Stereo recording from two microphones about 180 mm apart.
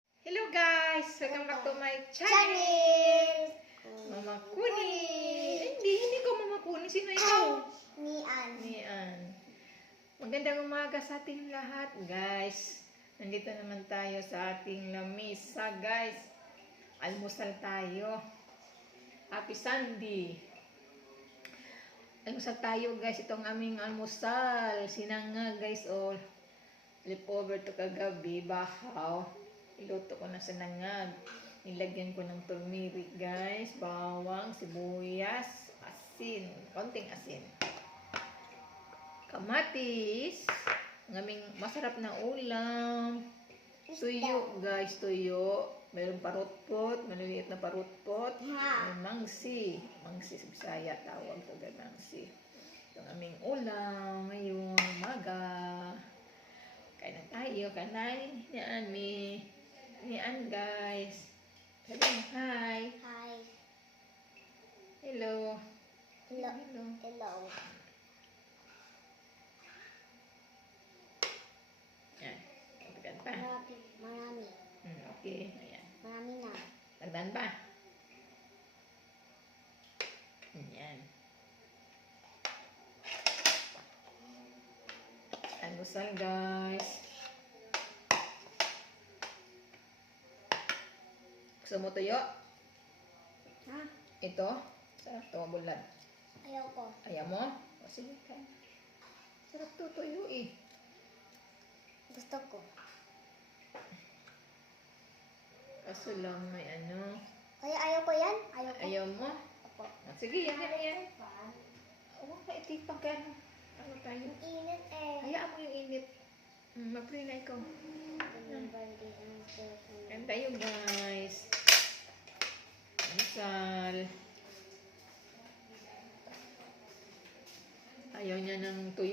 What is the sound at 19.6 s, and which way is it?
Speech, 5° left (ahead or behind).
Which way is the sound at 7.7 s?
20° right (ahead or behind).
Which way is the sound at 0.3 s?
Centre (ahead or behind).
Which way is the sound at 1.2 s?
5° left (ahead or behind).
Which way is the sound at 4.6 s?
5° left (ahead or behind).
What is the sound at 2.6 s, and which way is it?
Child singing, 20° right (ahead or behind).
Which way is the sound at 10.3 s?
5° left (ahead or behind).